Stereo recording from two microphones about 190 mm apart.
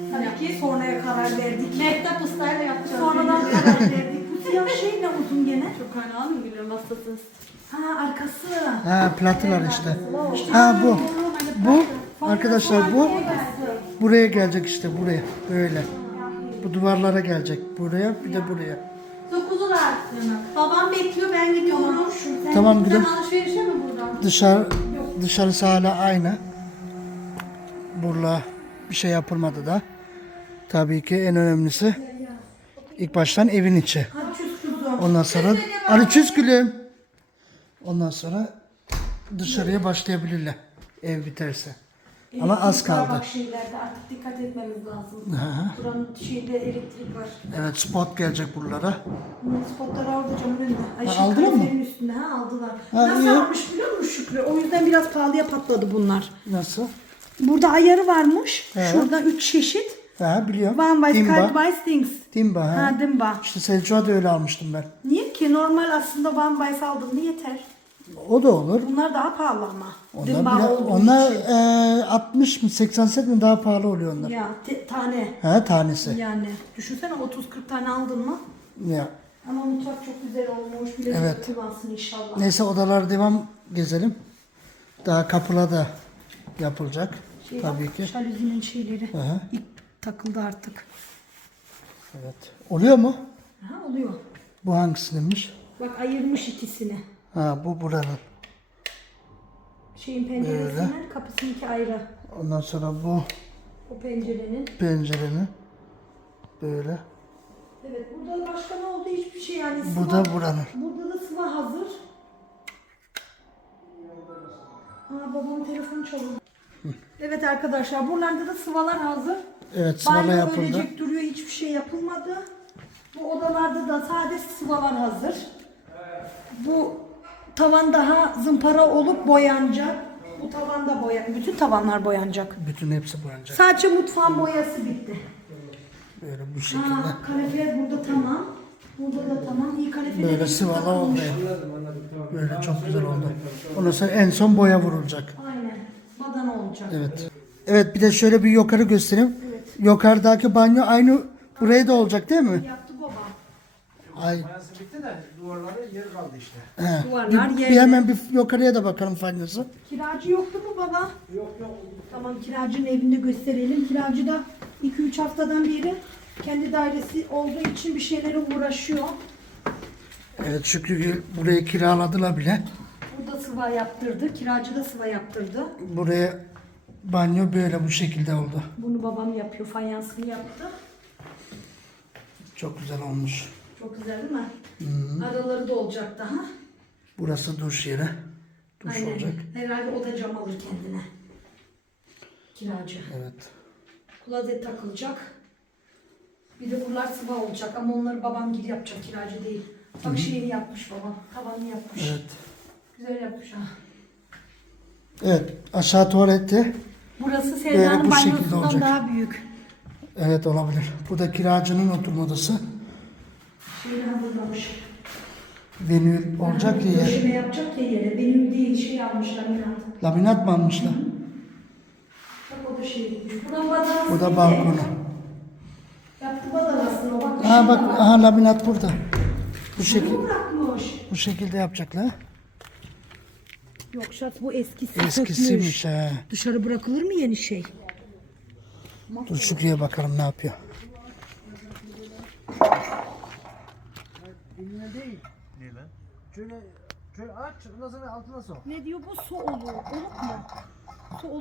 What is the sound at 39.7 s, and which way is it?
A woman's voice, 10° right (ahead or behind).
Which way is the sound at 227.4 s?
25° left (ahead or behind).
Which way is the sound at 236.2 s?
50° right (ahead or behind).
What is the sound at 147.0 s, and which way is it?
Speech, 25° left (ahead or behind).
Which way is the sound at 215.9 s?
10° left (ahead or behind).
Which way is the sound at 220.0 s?
Centre (ahead or behind).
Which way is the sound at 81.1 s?
10° left (ahead or behind).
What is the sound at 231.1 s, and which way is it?
Speech, 5° left (ahead or behind).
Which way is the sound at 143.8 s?
10° left (ahead or behind).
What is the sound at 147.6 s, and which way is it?
Speech, 10° left (ahead or behind).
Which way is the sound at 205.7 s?
20° left (ahead or behind).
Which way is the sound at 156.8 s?
20° left (ahead or behind).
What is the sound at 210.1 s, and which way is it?
Speech, 15° left (ahead or behind).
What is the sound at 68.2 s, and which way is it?
Speech, 15° left (ahead or behind).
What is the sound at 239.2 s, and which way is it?
Speech, 20° left (ahead or behind).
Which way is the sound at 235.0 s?
Centre (ahead or behind).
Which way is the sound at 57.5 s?
20° right (ahead or behind).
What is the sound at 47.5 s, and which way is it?
Speech, 10° left (ahead or behind).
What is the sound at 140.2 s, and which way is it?
Speech, 20° left (ahead or behind).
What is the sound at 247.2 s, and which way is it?
Speech, 5° left (ahead or behind).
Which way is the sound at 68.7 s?
10° left (ahead or behind).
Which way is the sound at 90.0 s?
60° right (ahead or behind).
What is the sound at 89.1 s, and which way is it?
Speech, 10° left (ahead or behind).